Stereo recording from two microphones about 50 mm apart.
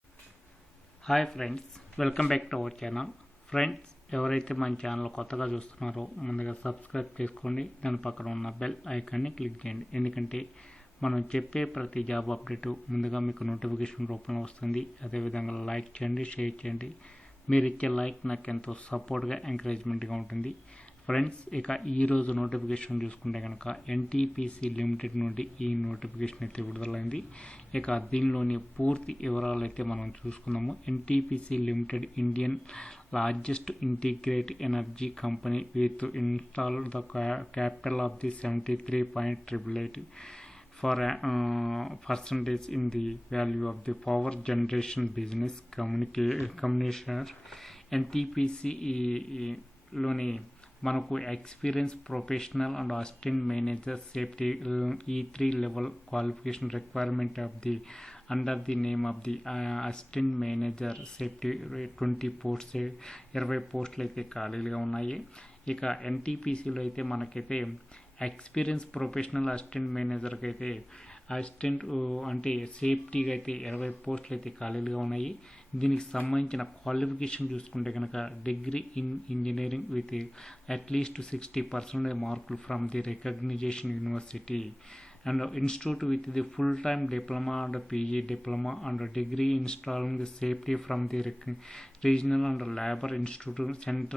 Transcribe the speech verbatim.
Hi friends, welcome back to our channel. Friends, ఎవరైతే మన channel కొత్తగా చూస్తున్నారో ముందుగా సబ్స్క్రైబ్ చేసుకోండి. దాని పక్కన ఉన్న బెల్ ఐకాన్ని క్లిక్ చేయండి. ఎందుకంటే మనం చెప్పే ప్రతి జాబ్ అప్డేటు ముందుగా మీకు నోటిఫికేషన్ రూపంలో వస్తుంది. అదేవిధంగా లైక్ చేయండి, షేర్ చేయండి. మీరు ఇచ్చే లైక్ నాకు ఎంతో సపోర్ట్గా, ఎంకరేజ్మెంట్గా ఉంటుంది. ఫ్రెండ్స్, ఇక ఈరోజు నోటిఫికేషన్ చూసుకుంటే కనుక ఎన్టీపీసీ లిమిటెడ్ నుండి ఈ నోటిఫికేషన్ అయితే విడుదలైంది. ఇక దీనిలోని పూర్తి వివరాలు అయితే మనం చూసుకున్నాము. NTPC limited Indian largest integrate energy company with install the capital of the seventy three point triple eight for percentage in the value of the power generation business కమ్యూనికే communication NTPC లోని మనకు experience professional and assistant manager safety ఈ three level qualification requirement of the under the name of the assistant manager safety twenty post ఇరవై పోస్టులు అయితే ఖాళీలుగా ఉన్నాయి. ఇక ఎన్టీపీసీలో అయితే మనకైతే ఎక్స్పీరియన్స్ ప్రొఫెషనల్ అసిస్టెంట్ మేనేజర్కి అయితే అసిస్టెంట్ అంటే సేఫ్టీగా అయితే ఇరవై పోస్టులు అయితే ఖాళీలుగా ఉన్నాయి. దీనికి సంబంధించిన క్వాలిఫికేషన్ చూసుకుంటే కనుక degree in engineering with at least sixty percentage మార్కులు from the recognition university and institute with the full time diploma and PG diploma and degree installing the safety from the regional and labour institute central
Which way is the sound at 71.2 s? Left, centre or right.
Centre.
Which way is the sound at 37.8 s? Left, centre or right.
Centre.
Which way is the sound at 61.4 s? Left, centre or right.
Centre.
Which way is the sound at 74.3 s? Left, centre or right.
Centre.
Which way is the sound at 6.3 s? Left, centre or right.
Left.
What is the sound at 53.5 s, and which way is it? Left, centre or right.
Speech, centre.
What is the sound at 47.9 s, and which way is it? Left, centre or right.
Speech, centre.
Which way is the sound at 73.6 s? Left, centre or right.
Centre.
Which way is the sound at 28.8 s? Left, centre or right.
Left.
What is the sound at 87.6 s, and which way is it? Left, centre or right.
Speech, centre.